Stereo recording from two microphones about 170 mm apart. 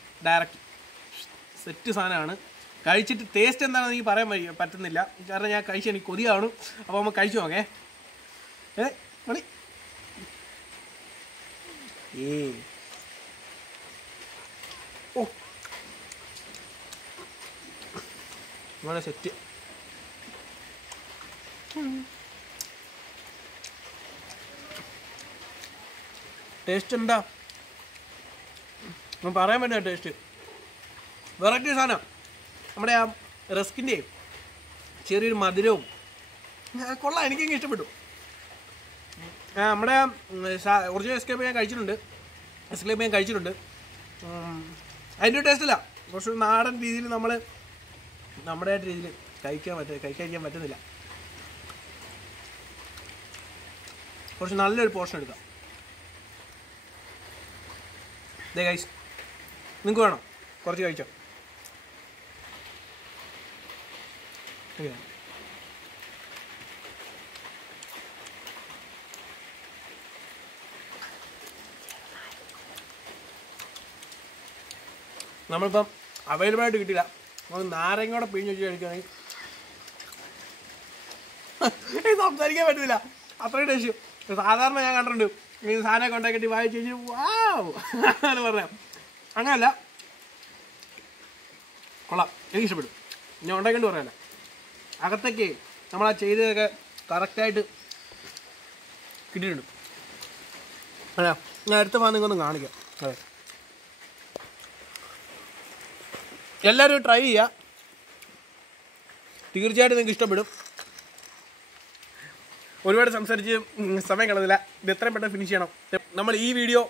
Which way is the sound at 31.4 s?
Centre (ahead or behind).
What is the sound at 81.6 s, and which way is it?
Speech, centre (ahead or behind).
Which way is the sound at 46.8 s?
Centre (ahead or behind).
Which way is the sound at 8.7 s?
Centre (ahead or behind).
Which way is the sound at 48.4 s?
5° left (ahead or behind).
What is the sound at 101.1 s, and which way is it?
Speech, 15° right (ahead or behind).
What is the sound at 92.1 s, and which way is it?
Speech, 5° right (ahead or behind).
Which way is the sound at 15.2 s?
Centre (ahead or behind).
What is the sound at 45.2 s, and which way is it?
Speech, centre (ahead or behind).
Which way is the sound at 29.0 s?
5° left (ahead or behind).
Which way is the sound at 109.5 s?
30° right (ahead or behind).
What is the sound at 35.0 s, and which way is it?
Speech, 5° right (ahead or behind).